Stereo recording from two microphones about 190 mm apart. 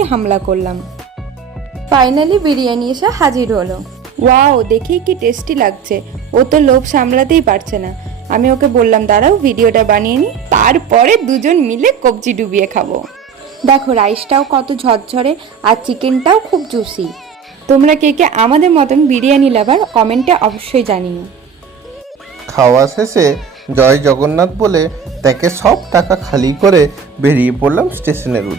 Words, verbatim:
হামলা করলাম। ফাইনালি বিরিয়ানি এসে হাজির হলো। ওয়াও, দেখেই কি টেস্টি লাগছে। ও তো লোভ সামলাতেই পারছে না। আমি ওকে বললাম দাঁড়াও ভিডিওটা বানিয়ে নি, তারপরে দুজন মিলে কবজি ডুবিয়ে খাবো। দেখো রাইসটাও কত ঝরঝরে আর চিকেনটাও খুব জুসি। তোমরা কে কে আমাদের মতন বিরিয়ানি লাভার কমেন্টে অবশ্যই জানিও। খাওয়া শেষে জয় জগন্নাথ বলে তাকে সব টাকা খালি করে বেরিয়ে পড়লাম স্টেশনের উদ্দেশ্যে।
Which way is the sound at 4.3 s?
50° right (ahead or behind).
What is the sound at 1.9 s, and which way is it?
A woman's voice, 20° right (ahead or behind).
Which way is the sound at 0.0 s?
35° right (ahead or behind).